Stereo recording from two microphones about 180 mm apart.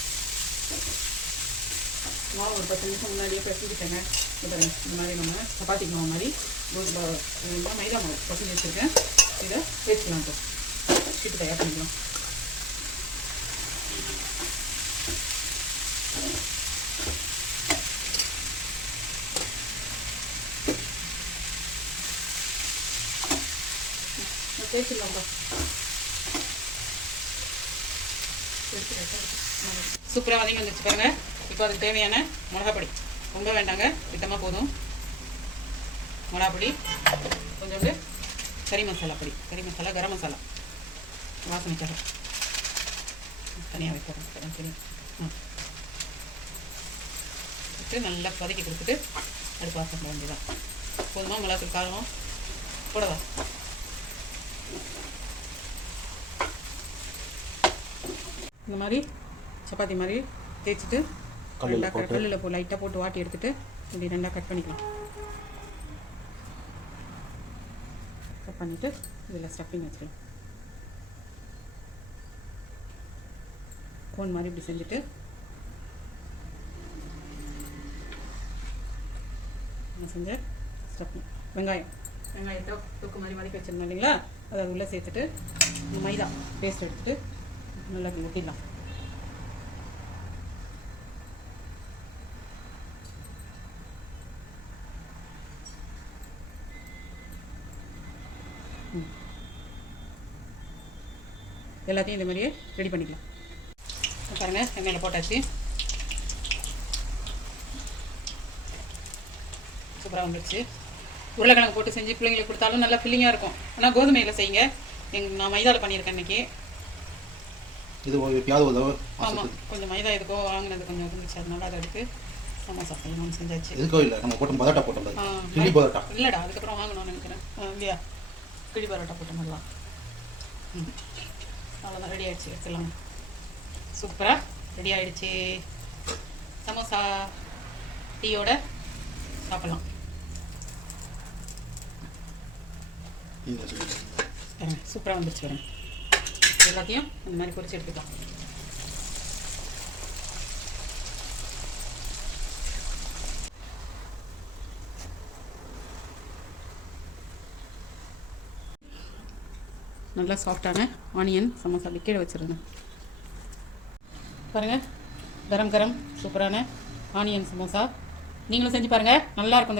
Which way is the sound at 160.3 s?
80° left.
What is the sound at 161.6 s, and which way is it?
Speech, 55° left (ahead or behind).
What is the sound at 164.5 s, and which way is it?
A woman's voice, 35° left (ahead or behind).